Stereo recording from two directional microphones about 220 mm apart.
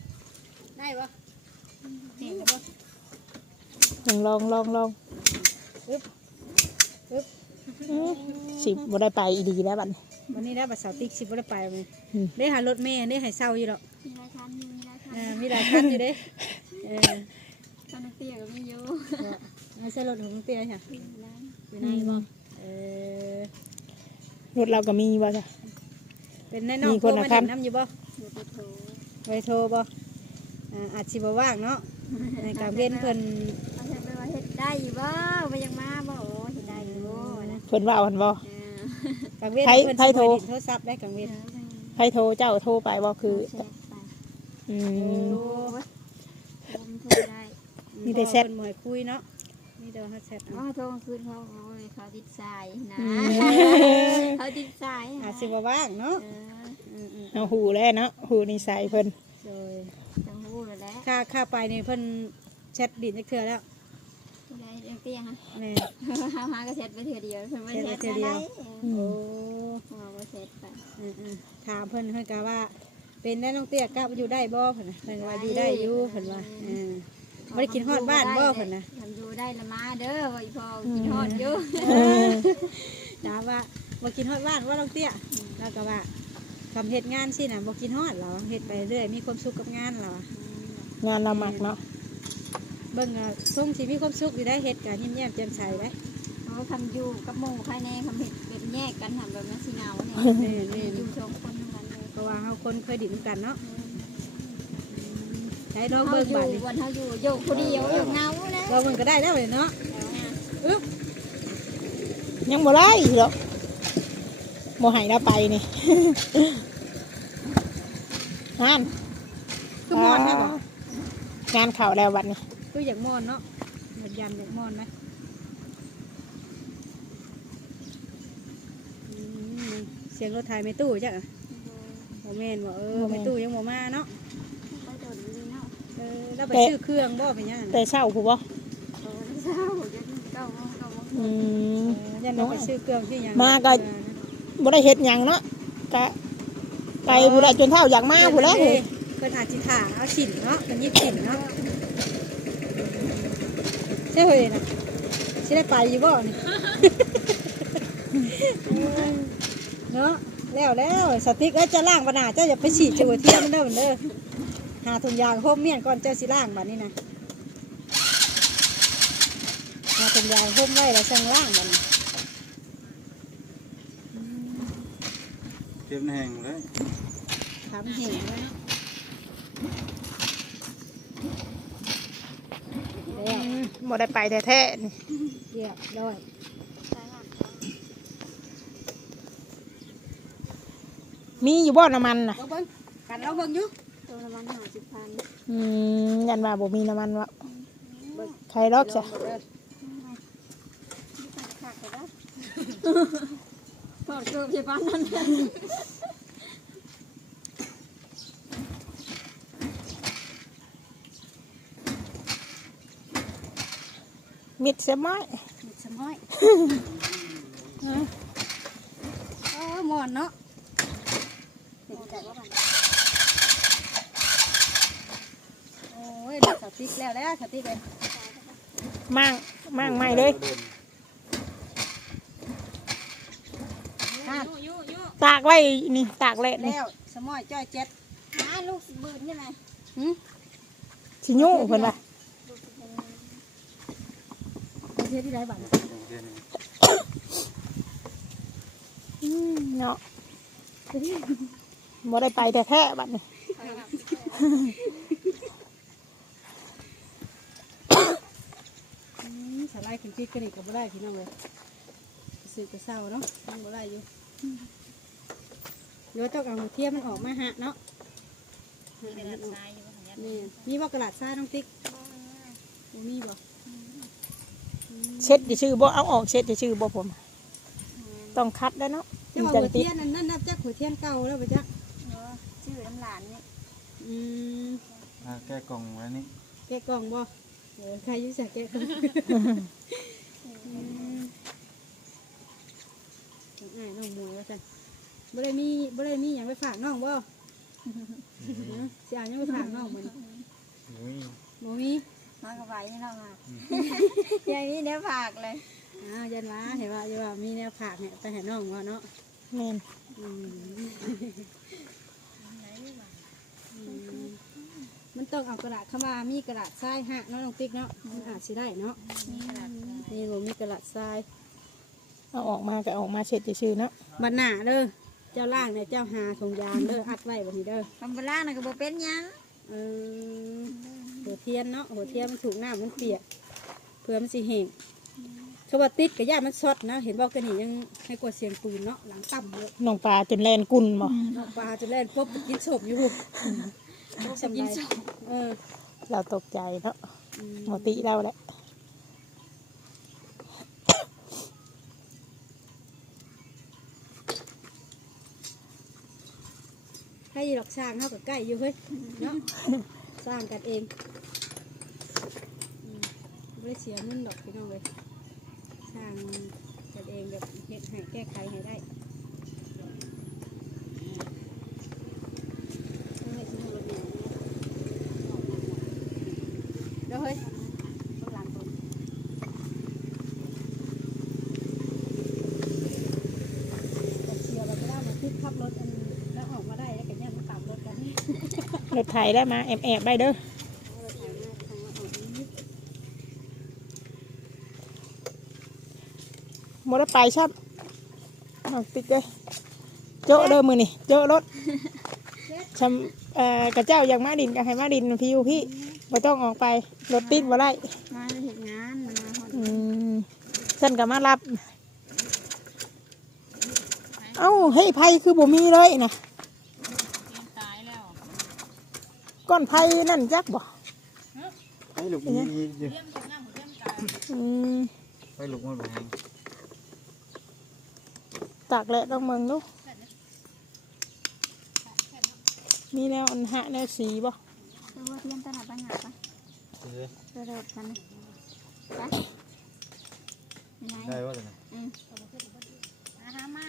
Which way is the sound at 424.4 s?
20° left (ahead or behind).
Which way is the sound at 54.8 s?
5° left (ahead or behind).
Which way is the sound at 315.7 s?
45° left (ahead or behind).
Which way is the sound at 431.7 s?
10° left (ahead or behind).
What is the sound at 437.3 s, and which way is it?
Speech, 5° right (ahead or behind).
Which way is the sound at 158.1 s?
50° left (ahead or behind).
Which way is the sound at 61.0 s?
40° right (ahead or behind).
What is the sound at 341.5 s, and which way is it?
Speech, 50° left (ahead or behind).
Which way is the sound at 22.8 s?
45° right (ahead or behind).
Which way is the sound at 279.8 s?
50° left (ahead or behind).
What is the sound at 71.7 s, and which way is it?
Speech, 45° right (ahead or behind).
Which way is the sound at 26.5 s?
40° right (ahead or behind).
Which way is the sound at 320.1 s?
55° left (ahead or behind).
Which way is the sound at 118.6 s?
20° left (ahead or behind).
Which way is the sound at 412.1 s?
45° right (ahead or behind).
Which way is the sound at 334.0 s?
50° left (ahead or behind).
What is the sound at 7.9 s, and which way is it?
Speech, 20° left (ahead or behind).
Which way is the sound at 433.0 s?
20° left (ahead or behind).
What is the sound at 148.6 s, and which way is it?
Speech, 40° right (ahead or behind).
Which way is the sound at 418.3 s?
Centre (ahead or behind).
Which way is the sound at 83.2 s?
45° right (ahead or behind).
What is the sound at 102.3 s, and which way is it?
Speech, 55° right (ahead or behind).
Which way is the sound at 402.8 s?
25° left (ahead or behind).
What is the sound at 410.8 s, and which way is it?
Speech, 5° left (ahead or behind).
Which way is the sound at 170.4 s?
35° right (ahead or behind).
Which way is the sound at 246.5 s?
20° left (ahead or behind).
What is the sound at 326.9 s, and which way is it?
Speech, 55° left (ahead or behind).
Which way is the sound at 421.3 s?
35° right (ahead or behind).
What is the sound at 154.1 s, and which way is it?
Speech, 40° right (ahead or behind).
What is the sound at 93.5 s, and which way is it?
Speech, 45° right (ahead or behind).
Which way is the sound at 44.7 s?
30° left (ahead or behind).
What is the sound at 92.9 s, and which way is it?
Speech, 45° right (ahead or behind).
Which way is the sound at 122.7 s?
45° right (ahead or behind).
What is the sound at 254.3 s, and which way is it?
Speech, 15° left (ahead or behind).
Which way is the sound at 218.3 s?
Centre (ahead or behind).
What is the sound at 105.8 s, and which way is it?
Speech, 45° right (ahead or behind).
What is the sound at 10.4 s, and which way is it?
Speech, 45° right (ahead or behind).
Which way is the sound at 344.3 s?
50° left (ahead or behind).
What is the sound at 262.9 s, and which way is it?
Speech, 50° left (ahead or behind).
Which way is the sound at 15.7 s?
40° right (ahead or behind).